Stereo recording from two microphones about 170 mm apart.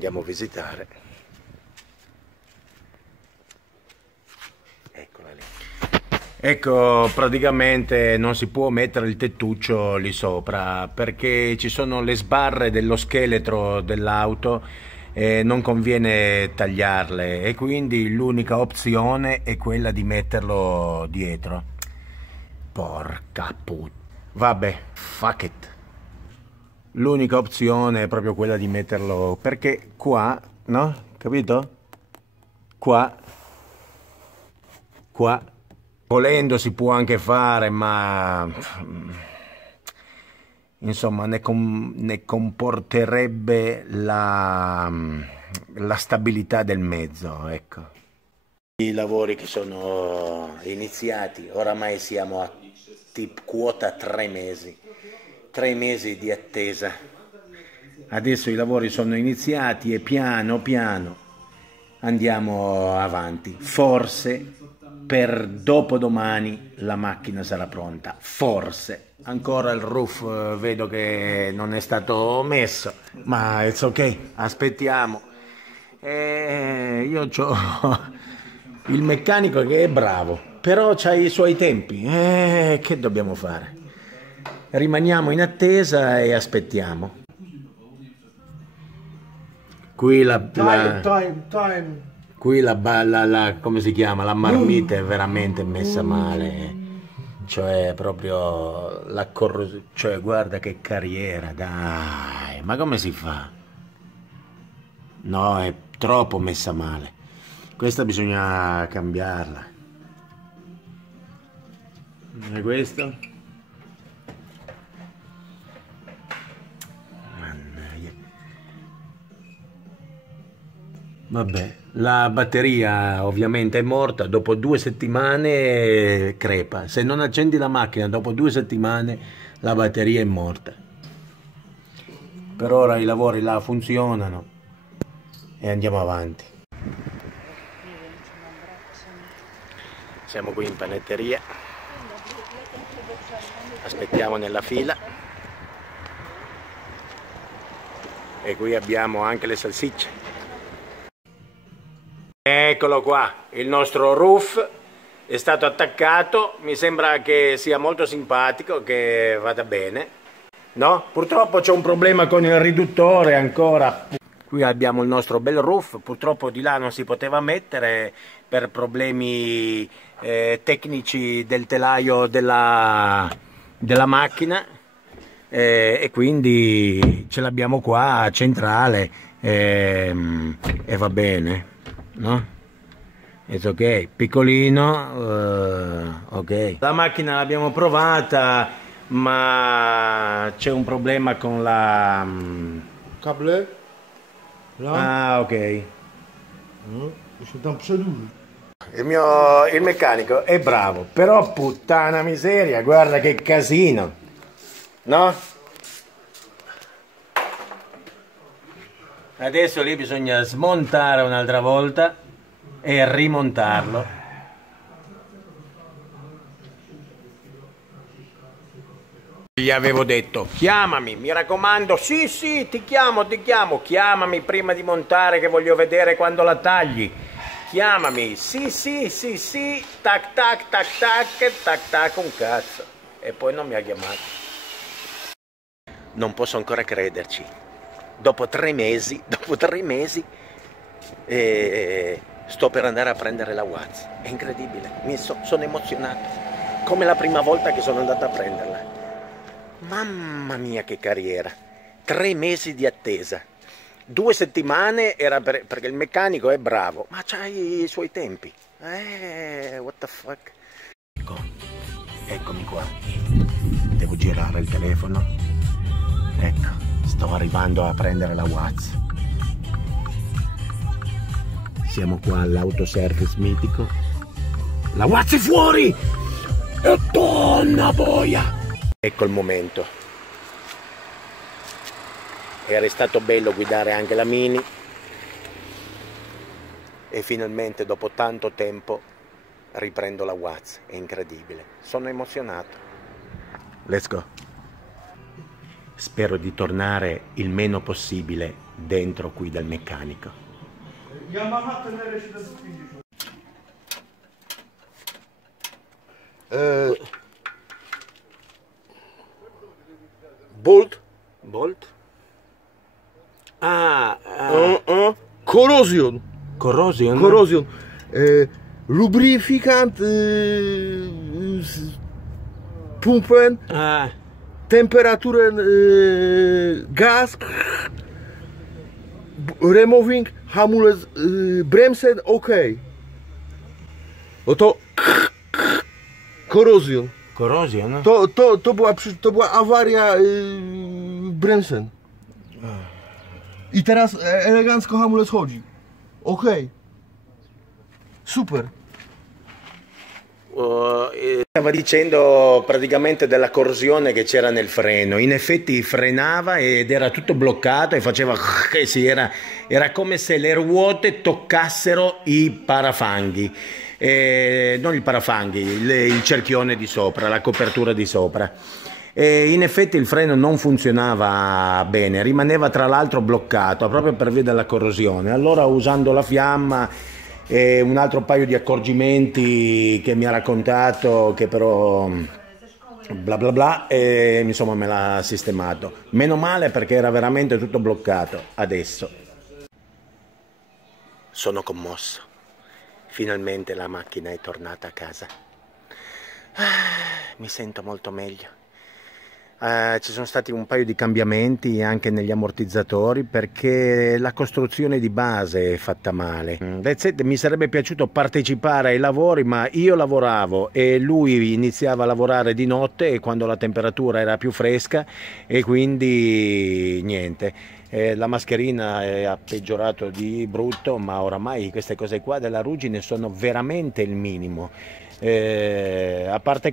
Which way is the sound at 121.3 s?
25° right (ahead or behind).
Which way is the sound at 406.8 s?
5° right (ahead or behind).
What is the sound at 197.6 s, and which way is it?
Speech, 45° right (ahead or behind).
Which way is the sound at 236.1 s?
Centre (ahead or behind).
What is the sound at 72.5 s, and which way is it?
Speech, 5° left (ahead or behind).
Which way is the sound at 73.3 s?
30° right (ahead or behind).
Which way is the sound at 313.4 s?
35° right (ahead or behind).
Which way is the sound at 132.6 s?
20° right (ahead or behind).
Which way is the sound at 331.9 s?
15° left (ahead or behind).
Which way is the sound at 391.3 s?
Centre (ahead or behind).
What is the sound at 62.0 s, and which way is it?
Speech, 15° left (ahead or behind).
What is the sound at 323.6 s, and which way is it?
Speech, 35° right (ahead or behind).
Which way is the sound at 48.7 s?
Centre (ahead or behind).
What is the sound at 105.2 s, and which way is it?
Speech, 15° right (ahead or behind).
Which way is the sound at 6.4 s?
Centre (ahead or behind).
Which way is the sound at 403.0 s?
20° left (ahead or behind).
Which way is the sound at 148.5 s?
10° right (ahead or behind).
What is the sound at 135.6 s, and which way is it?
Speech, 20° right (ahead or behind).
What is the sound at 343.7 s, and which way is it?
Speech, 55° right (ahead or behind).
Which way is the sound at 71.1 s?
15° left (ahead or behind).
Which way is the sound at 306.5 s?
35° right (ahead or behind).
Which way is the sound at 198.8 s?
Centre (ahead or behind).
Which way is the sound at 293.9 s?
10° right (ahead or behind).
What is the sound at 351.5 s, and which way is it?
Speech, 20° left (ahead or behind).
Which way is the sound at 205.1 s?
25° left (ahead or behind).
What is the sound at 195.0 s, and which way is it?
A man's voice, 15° right (ahead or behind).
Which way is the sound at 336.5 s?
Centre (ahead or behind).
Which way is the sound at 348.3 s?
15° right (ahead or behind).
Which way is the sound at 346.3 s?
20° right (ahead or behind).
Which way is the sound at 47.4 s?
10° right (ahead or behind).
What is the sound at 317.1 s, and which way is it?
Speech, 15° left (ahead or behind).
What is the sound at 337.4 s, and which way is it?
Speech, 45° right (ahead or behind).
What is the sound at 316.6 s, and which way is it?
Speech, 40° right (ahead or behind).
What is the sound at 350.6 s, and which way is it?
Speech, 15° right (ahead or behind).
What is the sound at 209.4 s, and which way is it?
A man's voice, 10° right (ahead or behind).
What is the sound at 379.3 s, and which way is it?
Speech, 35° right (ahead or behind).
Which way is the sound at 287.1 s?
15° left (ahead or behind).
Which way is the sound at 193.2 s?
30° right (ahead or behind).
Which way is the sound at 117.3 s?
20° right (ahead or behind).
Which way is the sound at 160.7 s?
15° left (ahead or behind).